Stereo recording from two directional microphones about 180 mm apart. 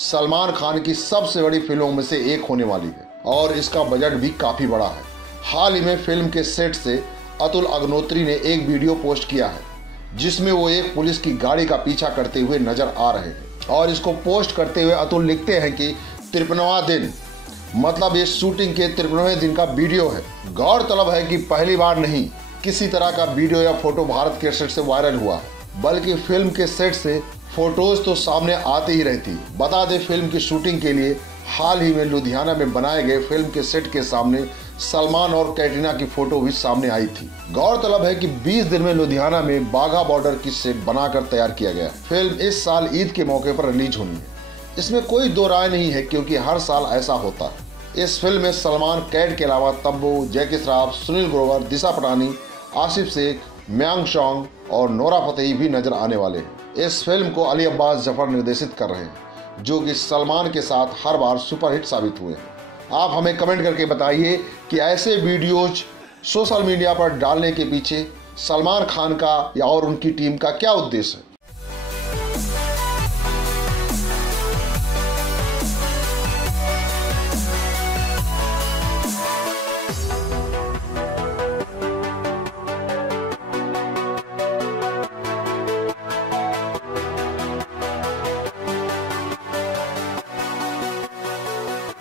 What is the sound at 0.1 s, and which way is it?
Speech, 25° right (ahead or behind).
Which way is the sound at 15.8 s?
25° right (ahead or behind).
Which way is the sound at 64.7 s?
25° right (ahead or behind).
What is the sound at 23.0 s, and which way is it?
A man's voice, 20° right (ahead or behind).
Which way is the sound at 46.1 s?
20° right (ahead or behind).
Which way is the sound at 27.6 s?
25° right (ahead or behind).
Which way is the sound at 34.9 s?
25° right (ahead or behind).